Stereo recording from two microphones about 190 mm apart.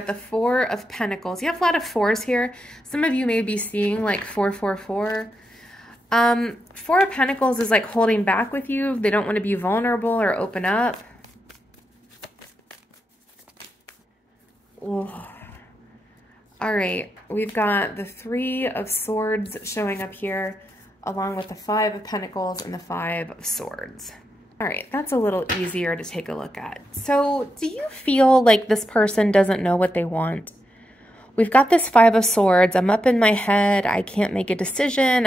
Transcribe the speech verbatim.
The Four of Pentacles. You have a lot of fours here. Some of you may be seeing like four, four, four. Um, Four of Pentacles is like holding back with you. They don't want to be vulnerable or open up. Oh. All right, we've got the Three of Swords showing up here, along with the Five of Pentacles and the Five of Swords. All right, that's a little easier to take a look at. So do you feel like this person doesn't know what they want? We've got this Five of Swords. I'm up in my head. I can't make a decision.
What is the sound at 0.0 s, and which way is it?
A woman's voice, 5° left (ahead or behind).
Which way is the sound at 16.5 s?
5° left (ahead or behind).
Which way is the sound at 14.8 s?
5° left (ahead or behind).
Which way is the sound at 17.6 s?
10° left (ahead or behind).